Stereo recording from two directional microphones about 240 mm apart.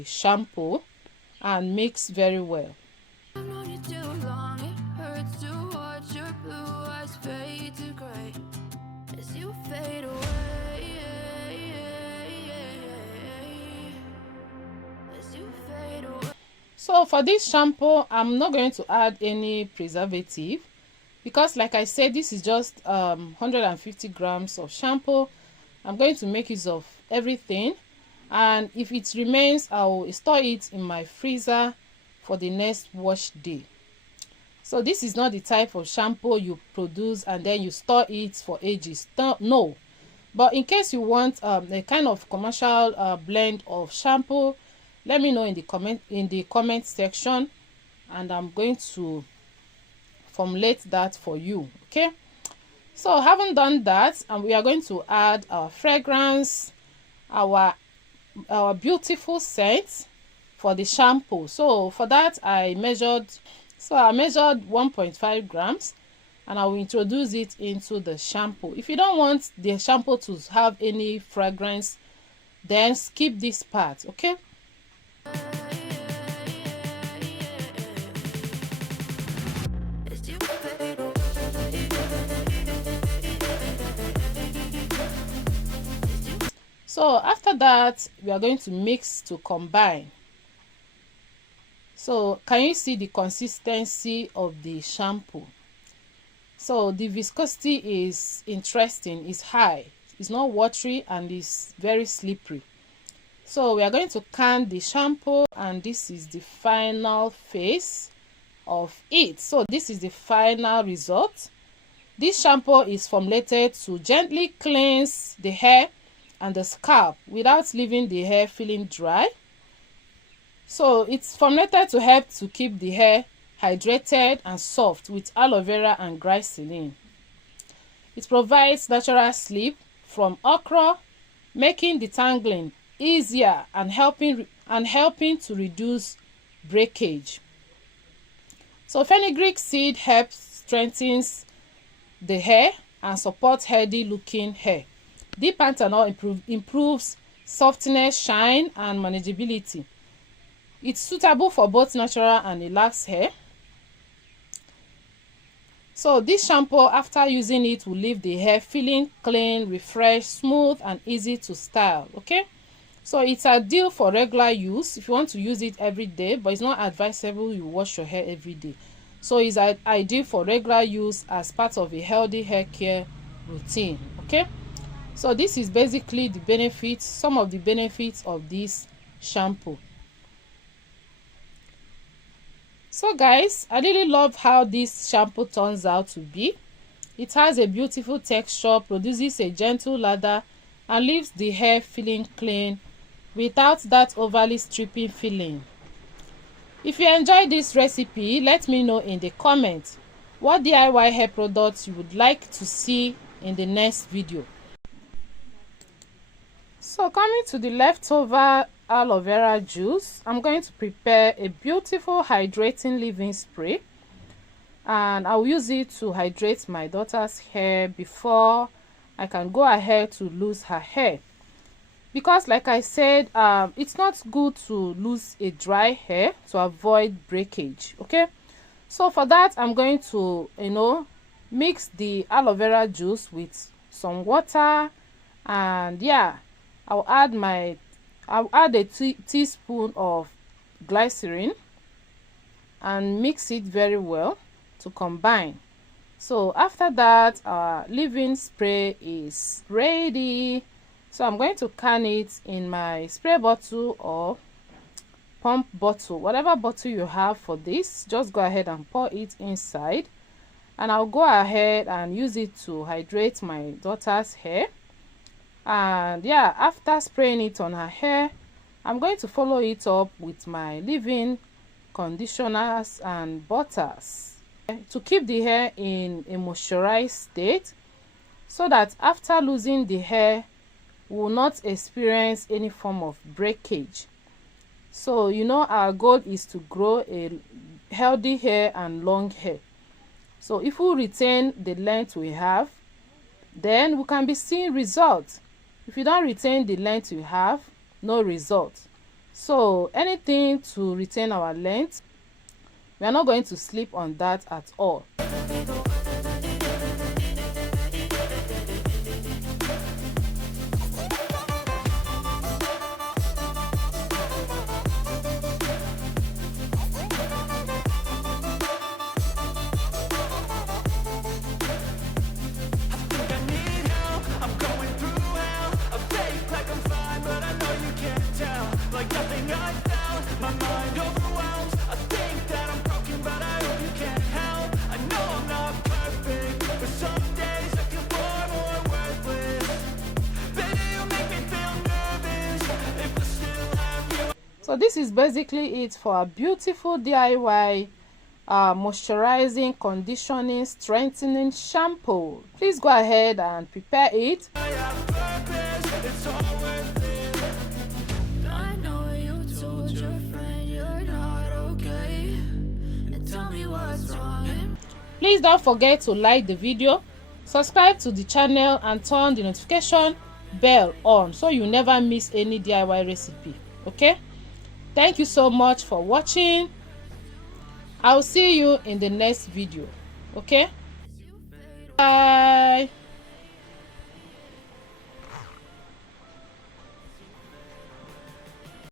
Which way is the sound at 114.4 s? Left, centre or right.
Left.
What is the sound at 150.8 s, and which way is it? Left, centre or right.
A woman's voice, left.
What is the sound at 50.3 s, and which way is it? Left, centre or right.
A woman's voice, left.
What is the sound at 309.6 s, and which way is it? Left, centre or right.
Music, centre.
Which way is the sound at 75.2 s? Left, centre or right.
Centre.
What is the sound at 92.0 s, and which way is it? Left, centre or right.
Speech, left.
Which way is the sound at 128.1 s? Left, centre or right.
Left.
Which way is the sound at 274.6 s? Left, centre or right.
Centre.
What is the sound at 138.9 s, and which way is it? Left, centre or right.
A woman's voice, left.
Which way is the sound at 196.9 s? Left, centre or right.
Left.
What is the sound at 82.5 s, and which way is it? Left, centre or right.
Music, centre.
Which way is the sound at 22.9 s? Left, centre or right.
Left.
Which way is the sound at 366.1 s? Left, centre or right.
Left.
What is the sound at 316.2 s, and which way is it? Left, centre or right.
Music, centre.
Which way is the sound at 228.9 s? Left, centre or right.
Centre.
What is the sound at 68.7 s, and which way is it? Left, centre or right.
Speech, left.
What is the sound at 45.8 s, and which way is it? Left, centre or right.
A woman's voice, left.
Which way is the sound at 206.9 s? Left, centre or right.
Centre.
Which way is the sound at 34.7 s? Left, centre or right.
Left.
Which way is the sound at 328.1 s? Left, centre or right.
Centre.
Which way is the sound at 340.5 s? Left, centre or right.
Centre.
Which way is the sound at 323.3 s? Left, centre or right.
Centre.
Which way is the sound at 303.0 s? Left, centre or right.
Centre.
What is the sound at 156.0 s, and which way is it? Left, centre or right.
A woman's voice, left.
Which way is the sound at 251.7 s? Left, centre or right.
Centre.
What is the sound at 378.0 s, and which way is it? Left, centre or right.
A woman's voice, left.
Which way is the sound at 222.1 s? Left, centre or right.
Centre.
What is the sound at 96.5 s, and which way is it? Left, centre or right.
Speech, left.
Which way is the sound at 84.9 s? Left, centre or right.
Centre.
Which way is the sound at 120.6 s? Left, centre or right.
Left.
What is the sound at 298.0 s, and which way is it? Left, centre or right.
Speech, centre.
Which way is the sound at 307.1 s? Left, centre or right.
Centre.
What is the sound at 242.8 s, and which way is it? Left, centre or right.
A woman's voice, centre.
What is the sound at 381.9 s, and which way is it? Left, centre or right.
A woman's voice, left.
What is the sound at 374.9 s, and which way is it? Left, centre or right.
A woman's voice, left.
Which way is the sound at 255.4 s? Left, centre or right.
Centre.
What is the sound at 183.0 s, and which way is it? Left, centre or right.
A woman's voice, left.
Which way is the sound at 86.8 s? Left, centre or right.
Left.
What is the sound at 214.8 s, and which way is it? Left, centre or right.
Speech, centre.